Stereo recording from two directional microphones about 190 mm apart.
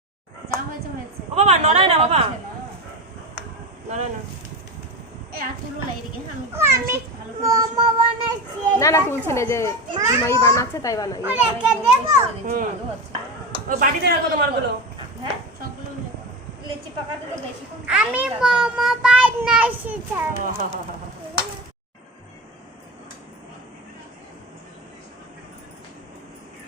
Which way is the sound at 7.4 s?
20° right (ahead or behind).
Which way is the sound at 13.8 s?
55° right (ahead or behind).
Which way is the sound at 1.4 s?
35° right (ahead or behind).